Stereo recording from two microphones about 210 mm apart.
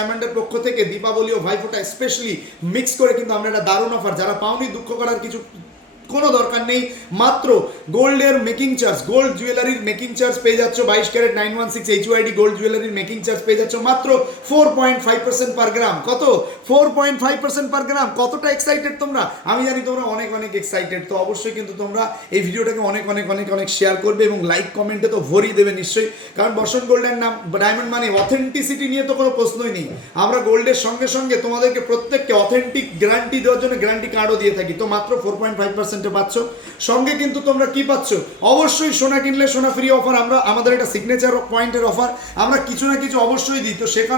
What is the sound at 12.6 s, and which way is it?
A man's voice, 60° right (ahead or behind).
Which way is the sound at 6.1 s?
20° right (ahead or behind).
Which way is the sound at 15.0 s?
60° right (ahead or behind).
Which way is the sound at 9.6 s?
60° right (ahead or behind).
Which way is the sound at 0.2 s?
25° right (ahead or behind).